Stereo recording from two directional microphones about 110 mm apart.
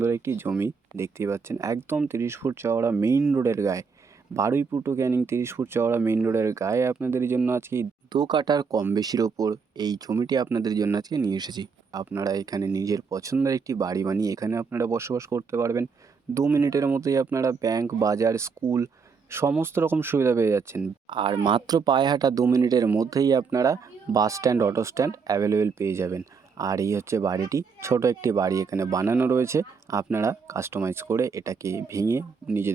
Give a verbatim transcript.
একটি জমি দেখতেই পাচ্ছেন, একদম তিরিশ ফুট চওড়া মেইন রোডের গায়ে, বারুইপুর টু ক্যানিং তিরিশ ফুট চওড়া মেইন রোডের গায়ে আপনাদের জন্য আজকে দু কাটার কম বেশির ওপর এই জমিটি আপনাদের জন্য আজকে নিয়ে এসেছি। আপনারা এখানে নিজের পছন্দের একটি বাড়ি বানিয়ে এখানে আপনারা বসবাস করতে পারবেন। দু মিনিটের মতোই আপনারা ব্যাংক, বাজার, স্কুল সমস্ত রকম সুবিধা পেয়ে যাচ্ছেন। আর মাত্র পায়ে হাঁটা দু মিনিটের মধ্যেই আপনারা bus stand, auto stand available পেয়ে যাবেন। আর এই হচ্ছে বাড়িটি, ছোট একটি বাড়ি এখানে বানানো রয়েছে। আপনারা কাস্টমাইজ করে এটাকে ভেঙে নিজেদের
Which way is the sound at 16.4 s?
25° right (ahead or behind).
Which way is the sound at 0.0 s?
25° right (ahead or behind).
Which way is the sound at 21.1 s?
50° right (ahead or behind).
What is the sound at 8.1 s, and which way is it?
Speech, 40° right (ahead or behind).